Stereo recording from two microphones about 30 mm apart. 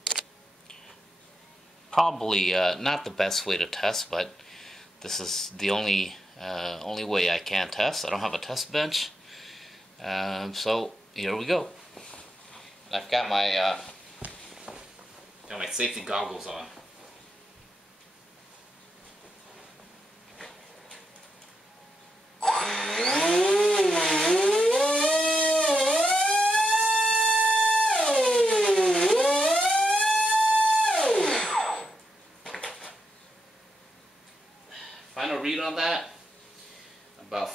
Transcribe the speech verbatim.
Probably uh, not the best way to test, but this is the only uh, only way I can test. I don't have a test bench, um, so here we go. I've got my uh, got my safety goggles on. Final read on that, about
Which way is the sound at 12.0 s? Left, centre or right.
Left.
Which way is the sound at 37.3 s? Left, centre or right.
Centre.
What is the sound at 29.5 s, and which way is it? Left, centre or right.
Siren, centre.